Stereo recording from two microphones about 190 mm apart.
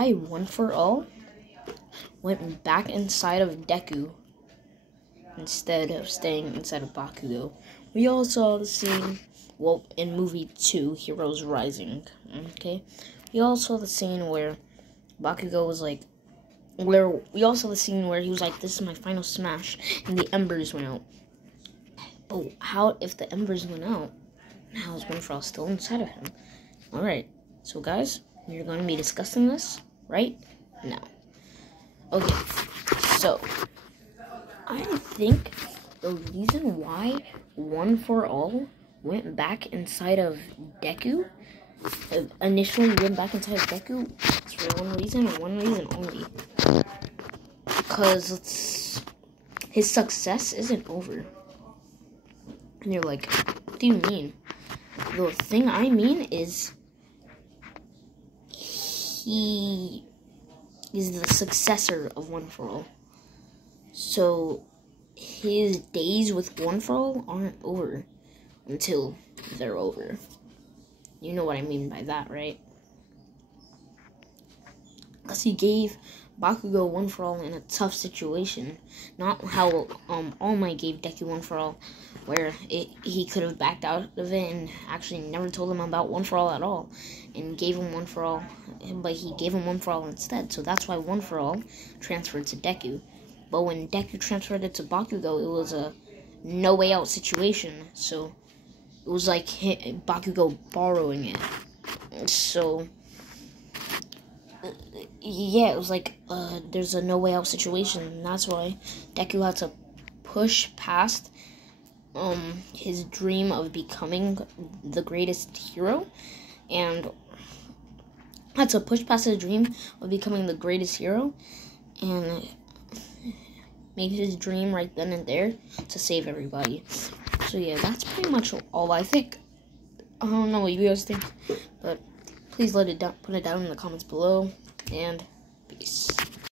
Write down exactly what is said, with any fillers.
I, one for all, went back inside of Deku instead of staying inside of Bakugo. We all saw the scene, well, in movie two, Heroes Rising, okay? We all saw the scene where Bakugo was like, where, we all saw the scene where he was like, this is my final smash, and the embers went out. But how, if the embers went out, how is One for All still inside of him? Alright, so guys, we're going to be discussing this right now. Okay, so I think the reason why One for All went back inside of Deku, uh, initially went back inside of Deku, is for one reason and one reason only. Because it's, his success isn't over. And you're like, what do you mean? The thing I mean is, he is the successor of One for All. So, his days with One for All aren't over until they're over. You know what I mean by that, right? Because he gave Bakugo One for All in a tough situation. Not how um All Might gave Deku One for All, where it, he could have backed out of it and actually never told him about One for All at all, and gave him One for All, but he gave him One for All instead. So that's why One for All transferred to Deku. But when Deku transferred it to Bakugo, it was a no way out situation. So it was like Bakugo borrowing it. So yeah, it was like uh, there's a no way out situation, and that's why Deku had to push past um his dream of becoming the greatest hero, and had to push past his dream of becoming the greatest hero, and make his dream right then and there to save everybody. So yeah, that's pretty much all I think. I don't know what you guys think, but please let it down, put it down in the comments below, and peace.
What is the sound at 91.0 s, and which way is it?
Speech, 5° right (ahead or behind).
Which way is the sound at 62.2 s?
25° right (ahead or behind).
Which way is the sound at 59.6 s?
30° right (ahead or behind).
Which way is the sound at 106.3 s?
30° right (ahead or behind).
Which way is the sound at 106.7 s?
10° right (ahead or behind).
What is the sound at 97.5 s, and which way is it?
Speech, 10° right (ahead or behind).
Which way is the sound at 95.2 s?
30° right (ahead or behind).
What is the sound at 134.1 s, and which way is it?
Speech, 30° right (ahead or behind).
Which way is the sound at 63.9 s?
5° right (ahead or behind).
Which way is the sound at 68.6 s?
Centre (ahead or behind).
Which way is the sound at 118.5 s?
5° right (ahead or behind).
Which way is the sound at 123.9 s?
5° right (ahead or behind).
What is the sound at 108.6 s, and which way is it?
Speech, 10° right (ahead or behind).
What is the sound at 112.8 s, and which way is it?
Speech, 10° right (ahead or behind).